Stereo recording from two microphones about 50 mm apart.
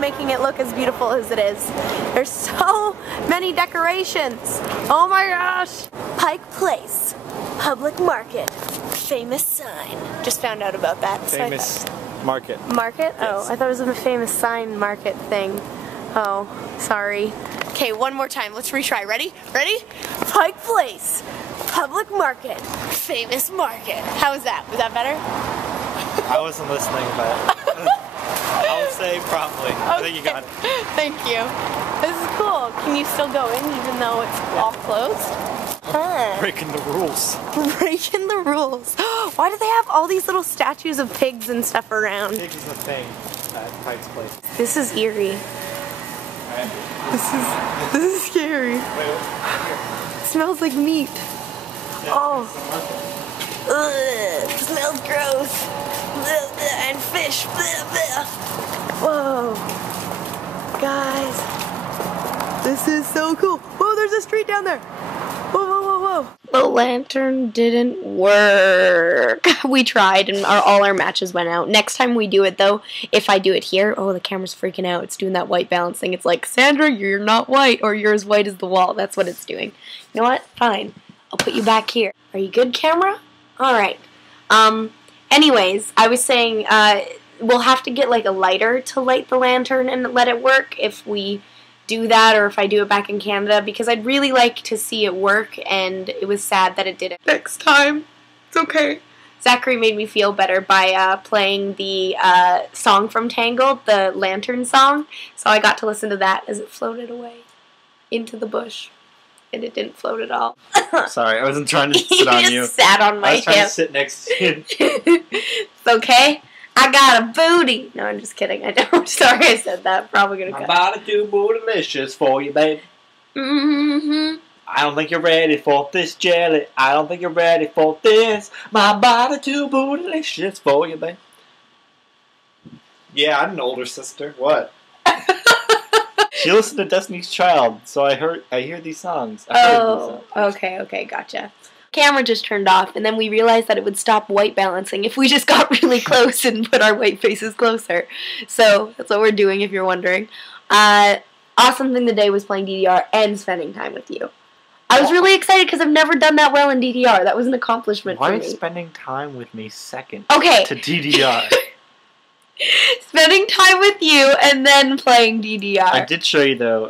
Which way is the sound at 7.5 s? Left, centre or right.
Centre.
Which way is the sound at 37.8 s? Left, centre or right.
Right.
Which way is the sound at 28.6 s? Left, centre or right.
Centre.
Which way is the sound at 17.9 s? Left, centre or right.
Centre.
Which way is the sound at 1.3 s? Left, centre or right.
Right.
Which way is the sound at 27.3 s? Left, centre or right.
Centre.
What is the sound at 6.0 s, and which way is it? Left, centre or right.
Speech, centre.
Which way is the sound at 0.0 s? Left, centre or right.
Centre.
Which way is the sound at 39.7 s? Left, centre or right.
Right.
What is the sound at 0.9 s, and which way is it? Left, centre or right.
Speech, centre.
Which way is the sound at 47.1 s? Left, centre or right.
Centre.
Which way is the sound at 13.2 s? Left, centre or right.
Centre.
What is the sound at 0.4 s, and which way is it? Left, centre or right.
Speech, centre.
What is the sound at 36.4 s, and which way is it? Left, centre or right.
Speech, centre.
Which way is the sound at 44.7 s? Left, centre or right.
Centre.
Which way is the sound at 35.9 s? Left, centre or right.
Centre.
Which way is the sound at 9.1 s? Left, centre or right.
Centre.